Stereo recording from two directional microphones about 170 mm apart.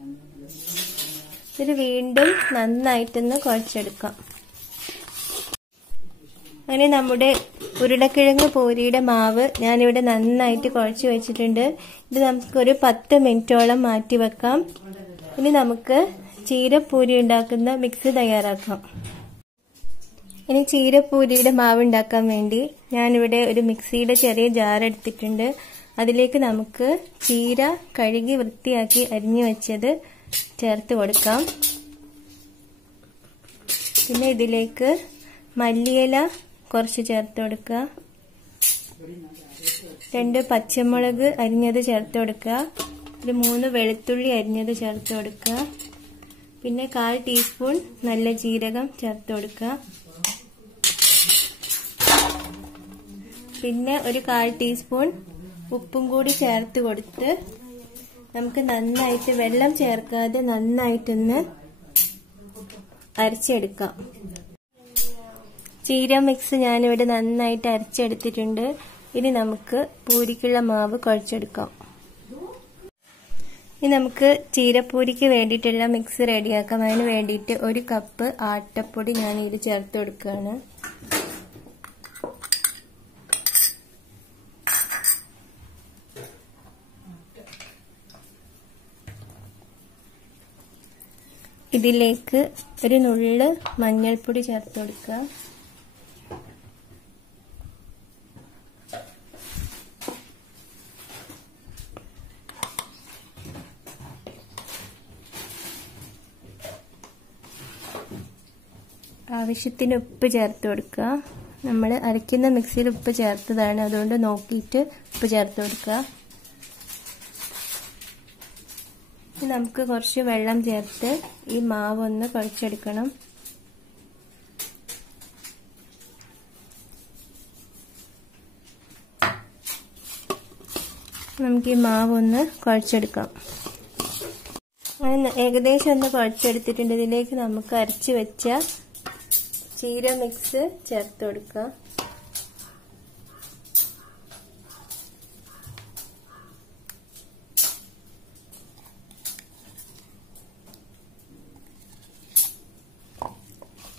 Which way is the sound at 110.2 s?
10° left (ahead or behind).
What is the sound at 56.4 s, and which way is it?
A woman's voice, 25° left (ahead or behind).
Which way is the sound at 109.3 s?
15° left (ahead or behind).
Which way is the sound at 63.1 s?
10° left (ahead or behind).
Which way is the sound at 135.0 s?
10° left (ahead or behind).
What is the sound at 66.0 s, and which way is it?
Speech, 10° left (ahead or behind).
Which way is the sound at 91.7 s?
40° left (ahead or behind).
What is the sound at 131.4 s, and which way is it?
Speech, 5° left (ahead or behind).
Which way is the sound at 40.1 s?
10° left (ahead or behind).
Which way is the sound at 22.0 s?
15° left (ahead or behind).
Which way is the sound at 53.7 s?
10° left (ahead or behind).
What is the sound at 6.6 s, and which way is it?
A woman's voice, 10° left (ahead or behind).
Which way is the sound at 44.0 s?
5° left (ahead or behind).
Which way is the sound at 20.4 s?
15° left (ahead or behind).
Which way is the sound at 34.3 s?
15° left (ahead or behind).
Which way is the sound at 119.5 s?
15° left (ahead or behind).